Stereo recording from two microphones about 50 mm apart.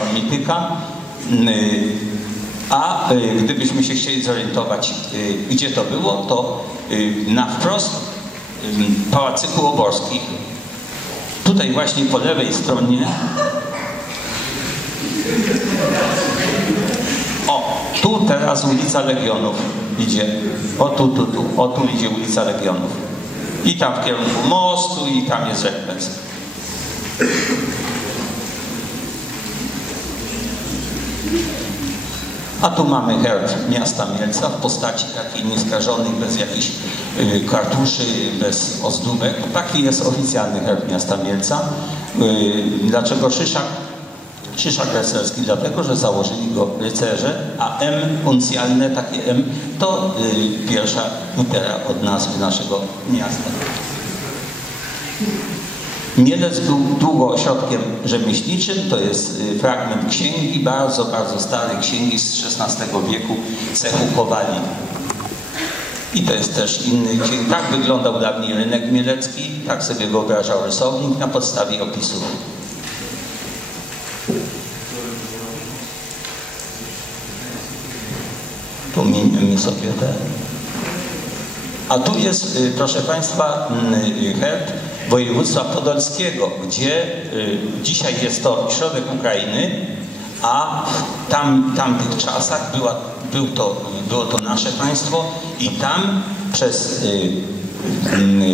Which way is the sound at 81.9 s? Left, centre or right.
Left.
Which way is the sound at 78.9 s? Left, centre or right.
Left.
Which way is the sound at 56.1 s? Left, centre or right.
Centre.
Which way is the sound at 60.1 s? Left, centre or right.
Left.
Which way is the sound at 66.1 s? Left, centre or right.
Left.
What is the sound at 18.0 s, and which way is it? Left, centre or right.
A man's voice, left.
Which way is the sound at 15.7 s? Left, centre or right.
Centre.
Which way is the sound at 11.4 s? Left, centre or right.
Left.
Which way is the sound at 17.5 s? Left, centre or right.
Left.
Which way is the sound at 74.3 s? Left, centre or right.
Left.